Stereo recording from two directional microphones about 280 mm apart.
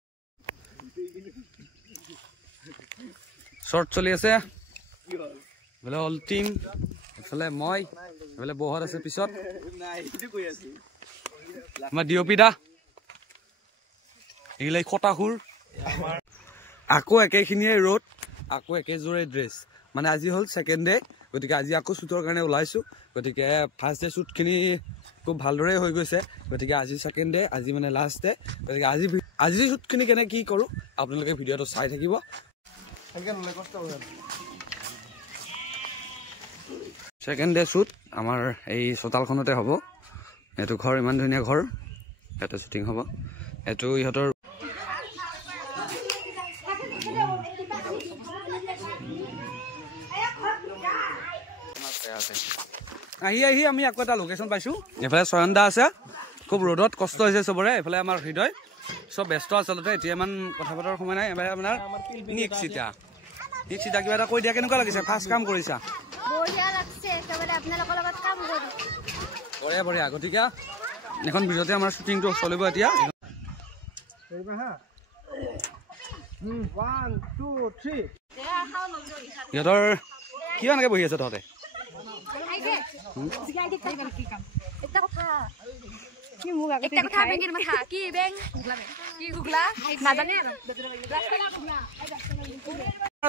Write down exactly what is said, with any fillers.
short চলি আছে বলে অল টিম এফালে মই এফালে বহুত আছে পিছত নাই ইটো কই আছে আমাৰ ডিওপি দা এগিলাই খটাখুৰ আমাৰ আকো একেখিনিয়ে ৰোড আকো একেজোৰে ড্ৰেছ মানে আজি হল সেকেন্ড ডে গতিকে আজি আকো শুটৰ কাৰণে ওলাইছো গতিকে ফাৰ্স্ট ডে শুট খিনি খুব ভালদৰে হৈ গৈছে গতিকে আজি সেকেন্ড ডে আজি মানে লাষ্ট ডে গতিকে আজি আজি শুট খিনি কেনে কি কৰো আপোনালোকে ভিডিওটো চাই থাকিব সেকেন্ড ডে শুট আমাৰ এই চোতালখনতে হ'ব এটো ঘৰ ইমান ধুনীয়া ঘৰ এটা শুটিং হ'ব এটো ইহতৰ আহি আহি আমি আকৌ এটা লোকেশন পাইছো এফালে সয়ন্দা আছে খুব ৰ'দত কষ্ট হৈছে সবৰে এফালে আমাৰ হৃদয় সব ব্যস্ত আচলতে এতিয়া মান কথা পতাৰ সময় নাই এবাৰ আপোনাৰ নিকচিতা নিকচিতা কিবা এটা কৈ দিয়া কেনেকুৱা লাগিছে ফাৰ্স্ট কাম কৰিছা বঢ়িয়া লাগছে একেবাৰে আপোনালোকৰ লগত কাম কৰি বঢ়িয়া বঢ়িয়া গতিকে এখন ভিডিওতে আমাৰ শুটিংটো চলিব এতিয়া কৰিবা হা one two three ইহঁতৰ কিমানকে বহি আছে তহঁতে এটা কথা কি মুগ এটা কথা বেংগের মাথা কি বেং কি গুগলা নাজানে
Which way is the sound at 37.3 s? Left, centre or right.
Centre.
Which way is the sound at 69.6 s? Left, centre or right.
Centre.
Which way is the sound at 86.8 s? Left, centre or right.
Centre.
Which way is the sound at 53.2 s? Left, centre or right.
Centre.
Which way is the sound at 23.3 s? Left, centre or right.
Centre.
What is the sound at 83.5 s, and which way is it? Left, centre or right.
Speech, left.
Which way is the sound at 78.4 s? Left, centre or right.
Centre.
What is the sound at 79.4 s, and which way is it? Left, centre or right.
Speech, centre.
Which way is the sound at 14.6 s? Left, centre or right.
Centre.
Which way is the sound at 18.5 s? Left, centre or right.
Centre.